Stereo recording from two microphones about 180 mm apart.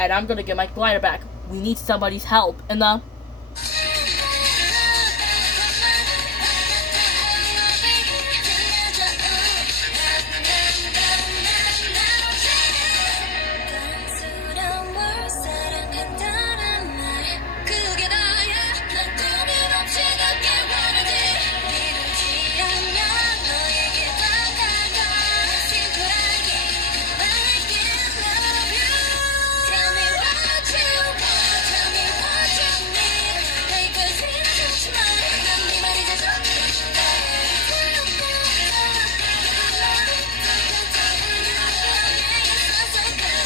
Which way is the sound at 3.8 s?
60° left (ahead or behind).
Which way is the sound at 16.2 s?
55° left (ahead or behind).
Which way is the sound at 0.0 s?
10° left (ahead or behind).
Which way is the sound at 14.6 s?
60° left (ahead or behind).